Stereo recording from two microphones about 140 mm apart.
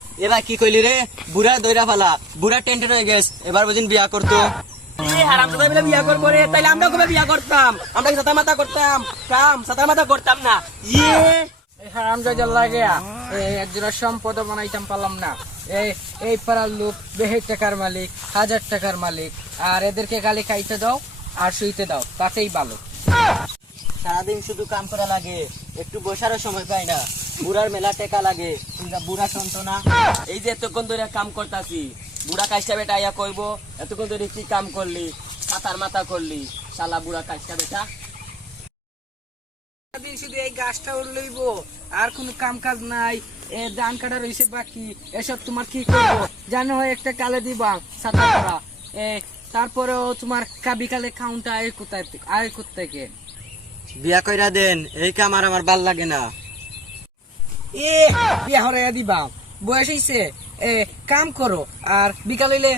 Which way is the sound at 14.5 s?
Centre (ahead or behind).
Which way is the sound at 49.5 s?
20° right (ahead or behind).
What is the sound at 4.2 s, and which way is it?
Speech, centre (ahead or behind).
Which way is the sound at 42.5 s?
Centre (ahead or behind).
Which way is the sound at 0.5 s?
30° right (ahead or behind).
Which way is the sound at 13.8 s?
25° right (ahead or behind).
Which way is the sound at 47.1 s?
10° right (ahead or behind).